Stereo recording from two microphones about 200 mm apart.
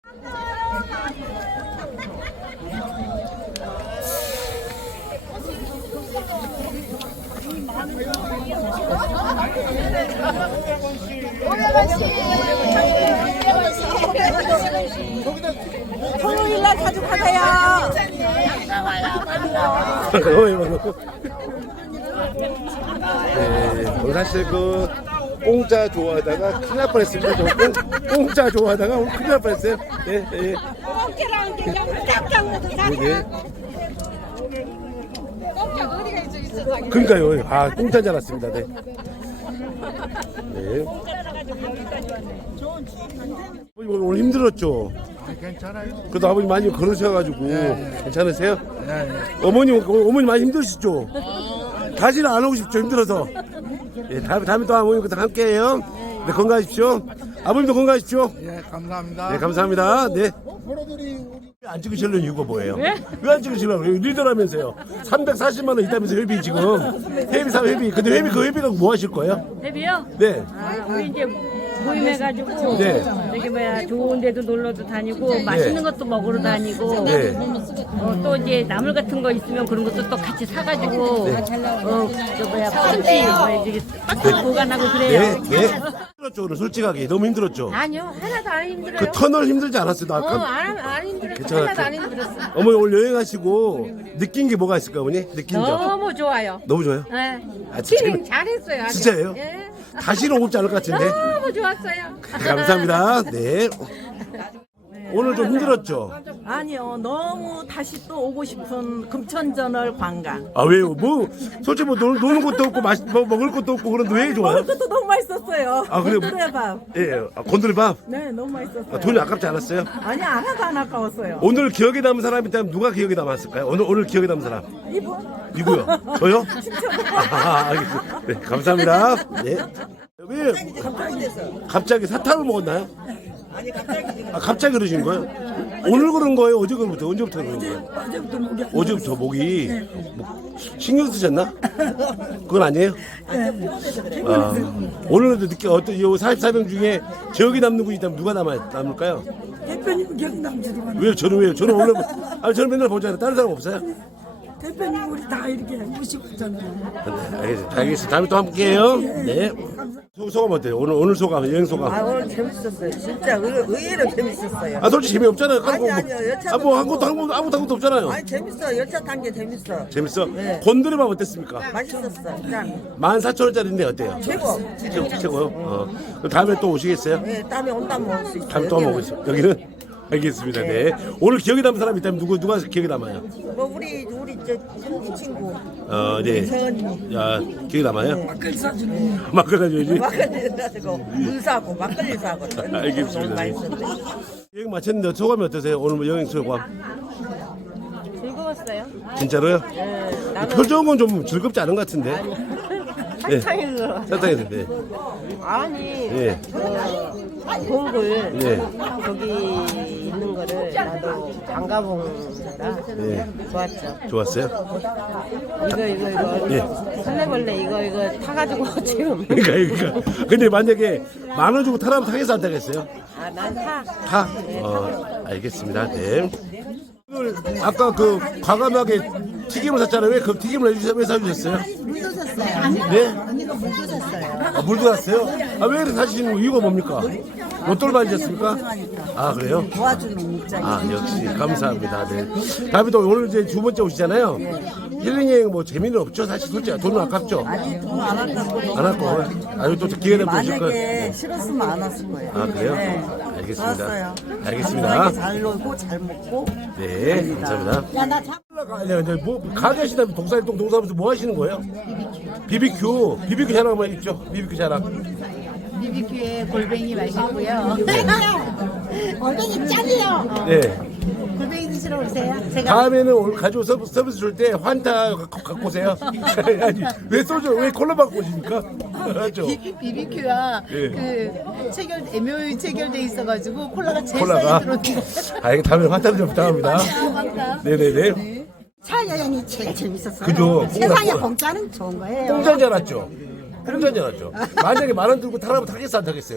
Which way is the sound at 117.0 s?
Centre (ahead or behind).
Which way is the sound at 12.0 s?
20° left (ahead or behind).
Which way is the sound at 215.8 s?
10° right (ahead or behind).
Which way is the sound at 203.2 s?
10° right (ahead or behind).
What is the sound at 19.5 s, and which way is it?
Speech, centre (ahead or behind).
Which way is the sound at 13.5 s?
30° left (ahead or behind).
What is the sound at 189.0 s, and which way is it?
Speech, centre (ahead or behind).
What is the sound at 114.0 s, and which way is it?
A man's voice, centre (ahead or behind).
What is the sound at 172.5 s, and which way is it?
Speech, 5° right (ahead or behind).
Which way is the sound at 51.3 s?
30° left (ahead or behind).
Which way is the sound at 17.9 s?
55° left (ahead or behind).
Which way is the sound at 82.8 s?
30° right (ahead or behind).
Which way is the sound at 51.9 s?
10° right (ahead or behind).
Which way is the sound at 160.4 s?
Centre (ahead or behind).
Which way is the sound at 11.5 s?
15° left (ahead or behind).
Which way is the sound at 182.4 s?
Centre (ahead or behind).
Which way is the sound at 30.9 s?
30° left (ahead or behind).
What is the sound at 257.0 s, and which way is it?
A man's voice, 10° right (ahead or behind).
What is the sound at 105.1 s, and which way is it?
A man's voice, 5° left (ahead or behind).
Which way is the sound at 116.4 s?
10° right (ahead or behind).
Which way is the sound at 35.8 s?
55° left (ahead or behind).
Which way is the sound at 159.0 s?
15° right (ahead or behind).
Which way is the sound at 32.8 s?
50° left (ahead or behind).